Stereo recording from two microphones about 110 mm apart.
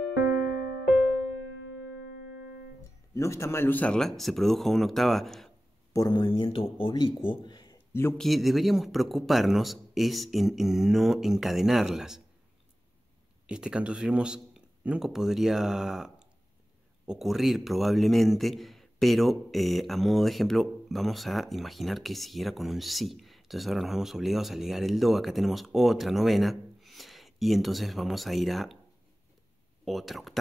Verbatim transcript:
No está mal usarla, se produjo una octava por movimiento oblicuo. Lo que deberíamos preocuparnos es en, en no encadenarlas. Este cantus firmus nunca podría ocurrir probablemente, pero eh, a modo de ejemplo vamos a imaginar que siguiera con un si. Entonces ahora nos vemos obligados a ligar el do. Acá tenemos otra novena y entonces vamos a ir a otra octava.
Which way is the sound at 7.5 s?
40° left (ahead or behind).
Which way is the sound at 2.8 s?
25° left (ahead or behind).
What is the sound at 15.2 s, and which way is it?
A man's voice, 5° right (ahead or behind).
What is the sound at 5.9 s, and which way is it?
Speech, 40° left (ahead or behind).